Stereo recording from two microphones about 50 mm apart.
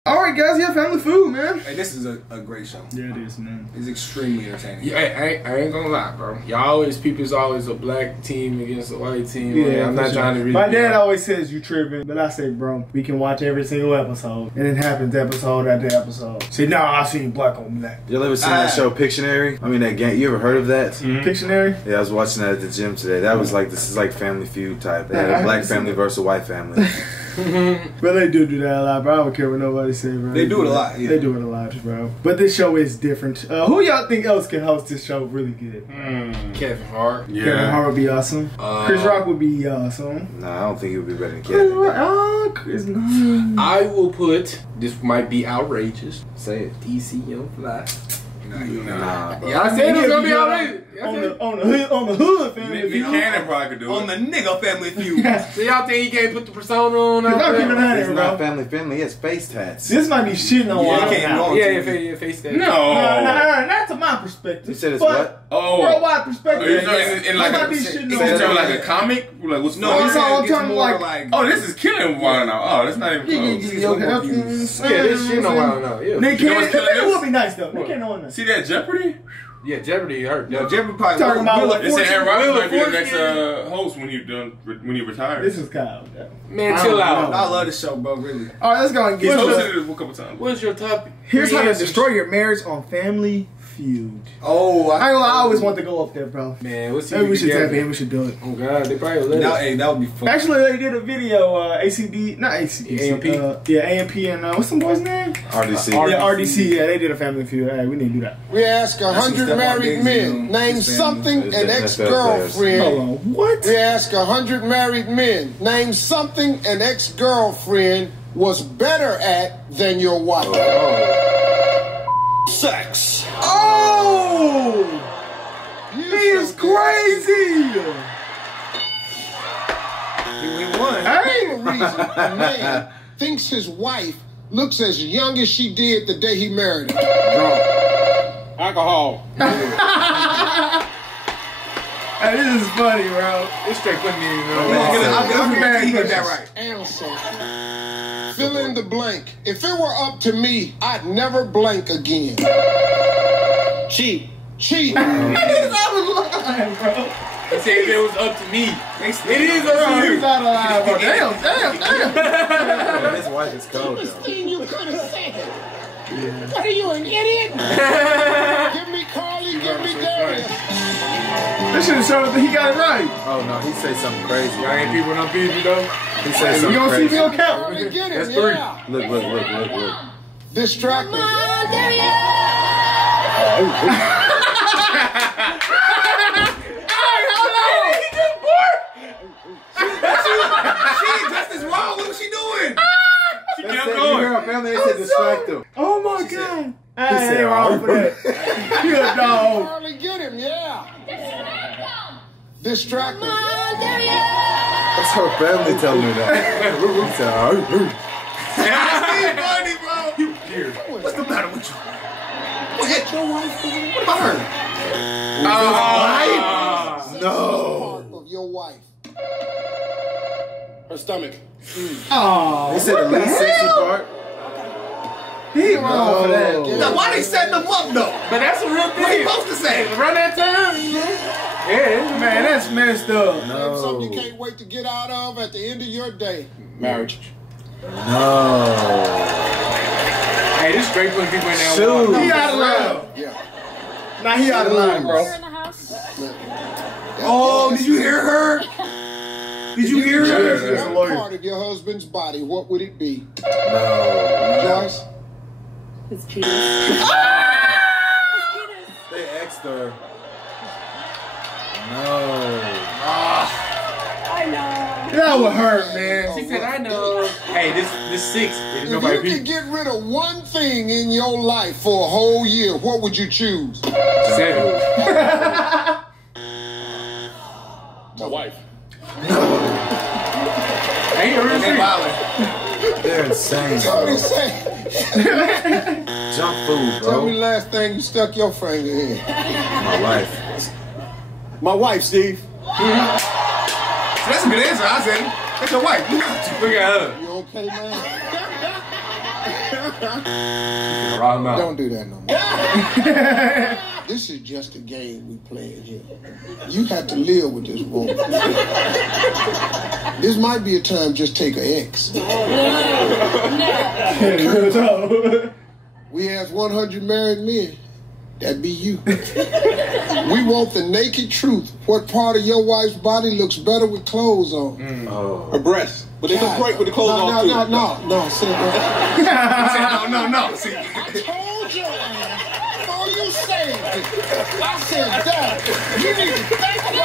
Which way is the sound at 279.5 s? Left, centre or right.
Left.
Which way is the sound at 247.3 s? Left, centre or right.
Centre.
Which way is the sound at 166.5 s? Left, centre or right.
Left.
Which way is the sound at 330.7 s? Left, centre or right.
Left.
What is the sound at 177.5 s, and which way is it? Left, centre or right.
A woman's voice, left.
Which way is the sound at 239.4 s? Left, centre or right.
Left.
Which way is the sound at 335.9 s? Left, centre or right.
Left.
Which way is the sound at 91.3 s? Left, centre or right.
Centre.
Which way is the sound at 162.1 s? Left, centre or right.
Centre.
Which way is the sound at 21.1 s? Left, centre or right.
Centre.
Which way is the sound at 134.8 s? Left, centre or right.
Left.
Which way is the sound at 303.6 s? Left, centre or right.
Left.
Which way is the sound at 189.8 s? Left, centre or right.
Centre.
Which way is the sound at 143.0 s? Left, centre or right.
Left.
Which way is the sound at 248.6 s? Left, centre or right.
Left.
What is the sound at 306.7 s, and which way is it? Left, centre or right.
Speech, left.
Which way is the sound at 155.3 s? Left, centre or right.
Centre.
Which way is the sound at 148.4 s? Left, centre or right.
Left.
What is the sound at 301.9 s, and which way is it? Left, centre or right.
Speech, left.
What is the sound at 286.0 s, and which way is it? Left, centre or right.
Hum, left.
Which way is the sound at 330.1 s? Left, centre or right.
Centre.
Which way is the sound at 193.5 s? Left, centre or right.
Centre.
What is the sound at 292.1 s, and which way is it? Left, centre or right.
Speech, left.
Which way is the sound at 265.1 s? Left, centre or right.
Right.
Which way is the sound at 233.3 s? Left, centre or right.
Left.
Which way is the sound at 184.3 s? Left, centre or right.
Centre.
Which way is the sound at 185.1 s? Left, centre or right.
Centre.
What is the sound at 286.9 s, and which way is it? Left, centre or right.
Speech, left.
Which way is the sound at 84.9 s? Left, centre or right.
Centre.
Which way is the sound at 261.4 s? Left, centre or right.
Left.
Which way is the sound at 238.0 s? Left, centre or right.
Left.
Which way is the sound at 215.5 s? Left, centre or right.
Centre.